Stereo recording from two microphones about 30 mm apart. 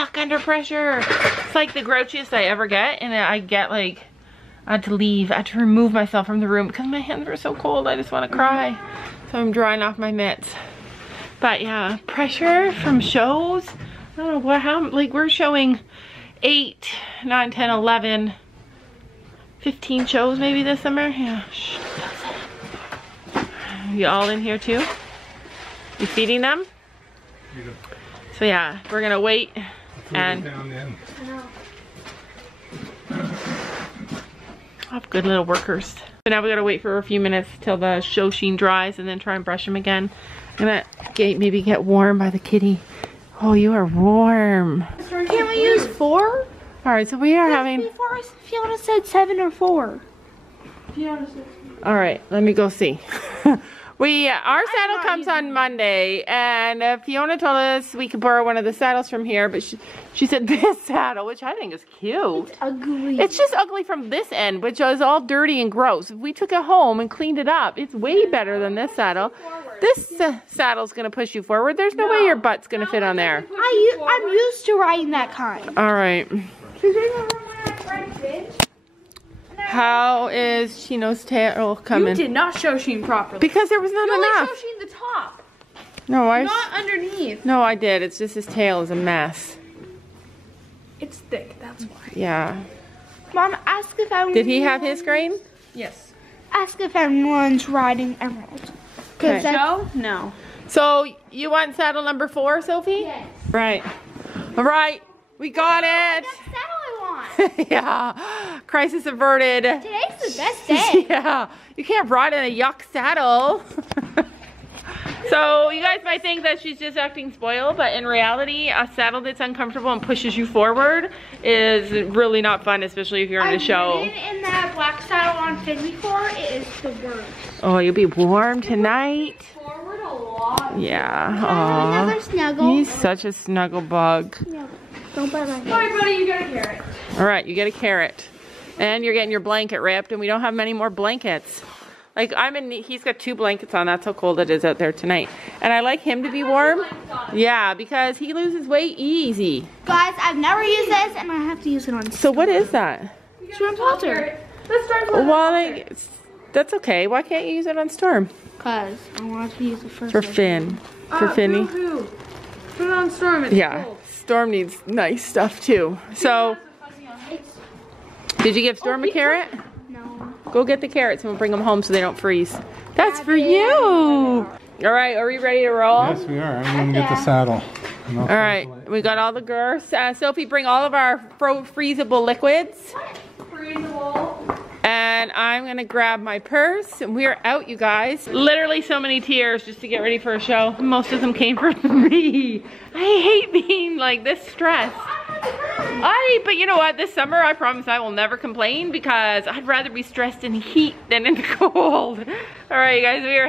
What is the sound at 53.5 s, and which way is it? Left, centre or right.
Speech, right.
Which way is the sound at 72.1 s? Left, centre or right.
Right.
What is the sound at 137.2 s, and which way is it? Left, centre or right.
A woman's voice, right.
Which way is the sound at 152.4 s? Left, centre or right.
Right.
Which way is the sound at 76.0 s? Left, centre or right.
Centre.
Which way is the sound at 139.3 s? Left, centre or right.
Right.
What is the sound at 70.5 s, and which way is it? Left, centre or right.
A woman's voice, right.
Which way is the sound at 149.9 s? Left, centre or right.
Centre.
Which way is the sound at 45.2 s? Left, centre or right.
Right.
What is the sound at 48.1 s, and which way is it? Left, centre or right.
A woman's voice, centre.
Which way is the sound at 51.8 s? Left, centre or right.
Right.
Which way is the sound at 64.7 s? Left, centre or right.
Right.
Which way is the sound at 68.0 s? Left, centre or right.
Right.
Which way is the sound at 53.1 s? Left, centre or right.
Centre.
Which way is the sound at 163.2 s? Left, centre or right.
Right.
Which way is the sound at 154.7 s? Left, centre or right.
Right.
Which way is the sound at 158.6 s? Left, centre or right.
Centre.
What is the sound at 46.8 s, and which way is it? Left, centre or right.
Speech, right.